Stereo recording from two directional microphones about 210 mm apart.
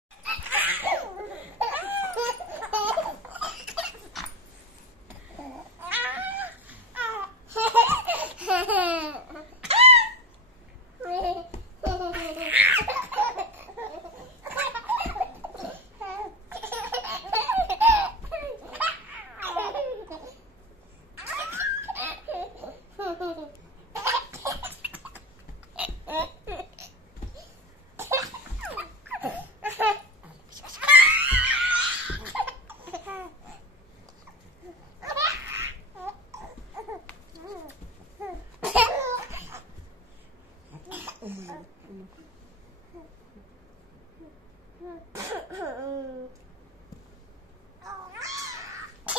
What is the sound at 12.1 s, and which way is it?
Laughter, 10° right (ahead or behind).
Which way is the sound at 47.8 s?
15° right (ahead or behind).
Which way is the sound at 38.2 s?
5° right (ahead or behind).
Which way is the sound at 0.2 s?
10° right (ahead or behind).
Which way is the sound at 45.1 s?
15° right (ahead or behind).